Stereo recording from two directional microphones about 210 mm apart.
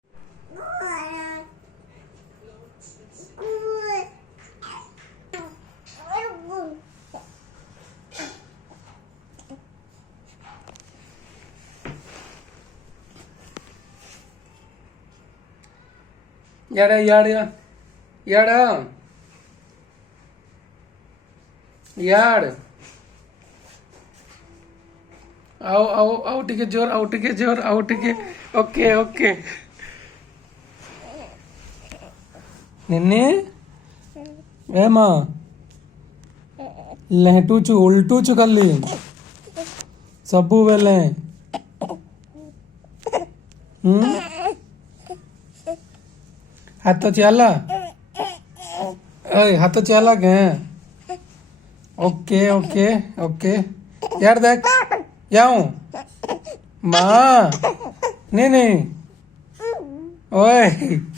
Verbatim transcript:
Yada yada yada yada. आओ आओ आओ ठीक है जोर आओ ठीक है जोर आओ ठीक है ओके ओके निन्ने ए माँ लहटू चु उल्टू चु कर ली सबू वेले हम्म हाथ तो चला ए हाथ तो चला गए ओके ओके ओके यार देख जाऊं माँ नहीं नहीं ओए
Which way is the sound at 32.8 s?
5° left (ahead or behind).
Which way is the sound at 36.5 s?
25° right (ahead or behind).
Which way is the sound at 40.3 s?
15° right (ahead or behind).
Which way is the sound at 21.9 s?
20° right (ahead or behind).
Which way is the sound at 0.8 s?
30° right (ahead or behind).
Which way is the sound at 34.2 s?
10° right (ahead or behind).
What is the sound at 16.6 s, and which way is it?
A man's voice, 20° right (ahead or behind).